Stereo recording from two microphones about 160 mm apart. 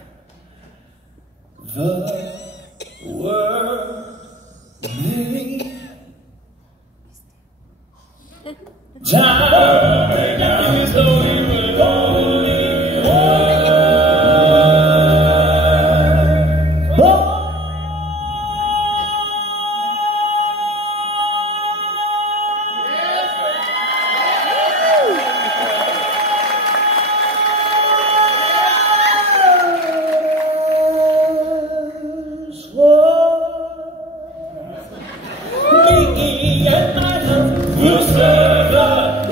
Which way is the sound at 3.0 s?
50° right (ahead or behind).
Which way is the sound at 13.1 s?
40° right (ahead or behind).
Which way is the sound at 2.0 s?
90° left.